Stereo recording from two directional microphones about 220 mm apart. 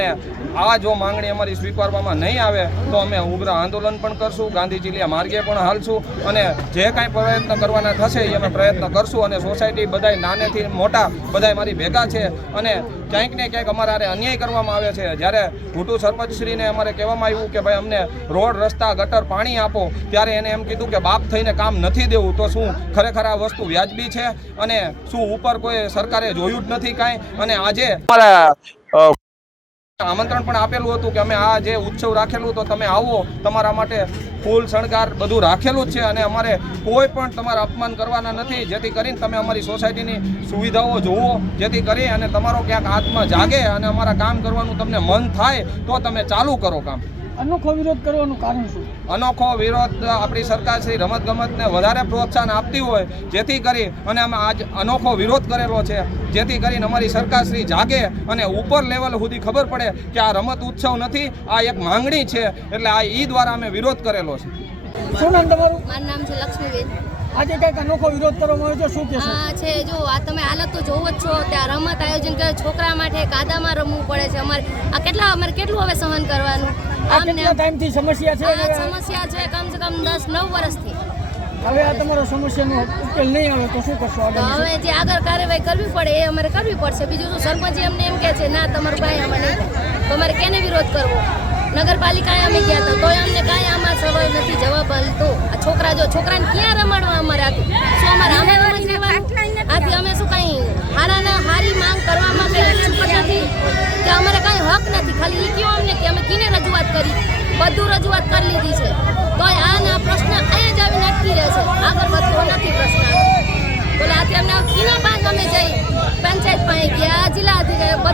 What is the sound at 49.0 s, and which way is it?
Speech, centre (ahead or behind).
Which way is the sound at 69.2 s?
5° right (ahead or behind).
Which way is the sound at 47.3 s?
30° right (ahead or behind).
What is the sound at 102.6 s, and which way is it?
Speech, 50° right (ahead or behind).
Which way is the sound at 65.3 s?
30° right (ahead or behind).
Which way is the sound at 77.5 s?
35° right (ahead or behind).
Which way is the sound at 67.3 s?
35° right (ahead or behind).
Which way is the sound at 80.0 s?
5° right (ahead or behind).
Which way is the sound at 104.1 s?
5° right (ahead or behind).